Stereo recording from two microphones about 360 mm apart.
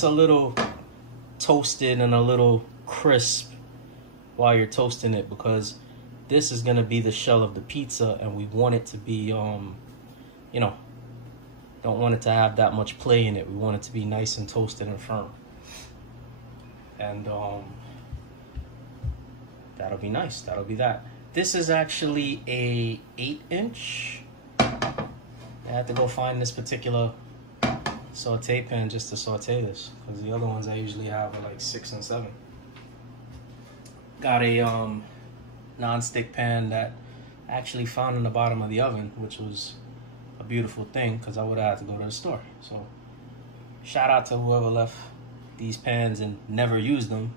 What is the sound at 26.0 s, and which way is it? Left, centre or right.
Speech, centre.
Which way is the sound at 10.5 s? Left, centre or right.
Centre.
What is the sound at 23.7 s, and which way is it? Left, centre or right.
Music, centre.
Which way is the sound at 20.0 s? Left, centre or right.
Right.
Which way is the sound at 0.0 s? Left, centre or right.
Centre.